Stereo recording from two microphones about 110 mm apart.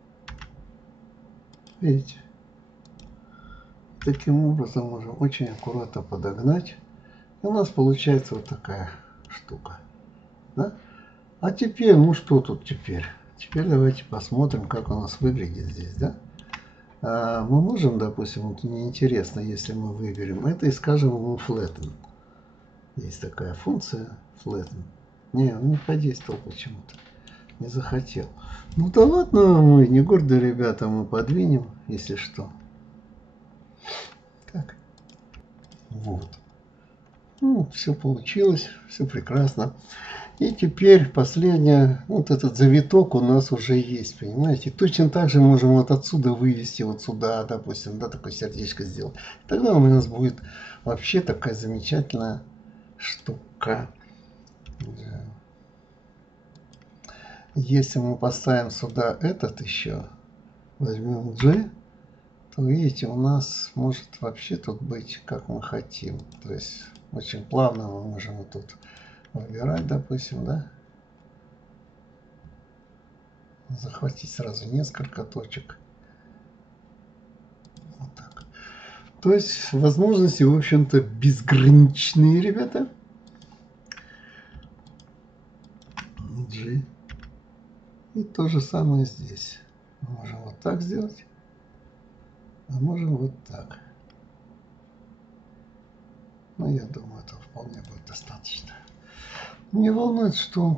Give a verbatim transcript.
Видите? Таким образом можем очень аккуратно подогнать. И у нас получается вот такая штука. Да? А теперь, ну что тут теперь? Теперь давайте посмотрим, как у нас выглядит здесь. Да? А мы можем, допустим, вот мне интересно, если мы выберем это и скажем ему flatten. Есть такая функция flatten. Не, он не подействовал почему-то. Не захотел. Ну да ладно, мы не гордые ребята, мы подвинем, если что. Так. Вот. Ну, все получилось, все прекрасно. И теперь последнее, вот этот завиток у нас уже есть, понимаете? Точно так же можем вот отсюда вывести вот сюда, допустим, да, такое сердечко сделать. Тогда у нас будет вообще такая замечательная штука. Если мы поставим сюда этот еще, возьмем G, то видите, у нас может вообще тут быть как мы хотим. То есть очень плавно мы можем вот тут выбирать, допустим, да. Захватить сразу несколько точек. Вот так. То есть возможности, в общем-то, безграничные, ребята. G. И то же самое здесь. Мы можем вот так сделать. А можем вот так. Ну, я думаю, это вполне будет достаточно. Не волнует, что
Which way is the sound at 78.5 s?
15° left (ahead or behind).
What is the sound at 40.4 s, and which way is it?
Speech, 15° left (ahead or behind).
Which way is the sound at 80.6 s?
10° left (ahead or behind).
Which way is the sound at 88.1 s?
10° left (ahead or behind).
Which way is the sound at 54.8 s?
10° left (ahead or behind).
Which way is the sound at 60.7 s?
10° left (ahead or behind).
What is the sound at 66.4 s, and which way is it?
Speech, 10° left (ahead or behind).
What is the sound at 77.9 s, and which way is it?
Tick-tock, 10° left (ahead or behind).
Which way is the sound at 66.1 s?
35° left (ahead or behind).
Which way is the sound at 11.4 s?
10° left (ahead or behind).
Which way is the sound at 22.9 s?
10° left (ahead or behind).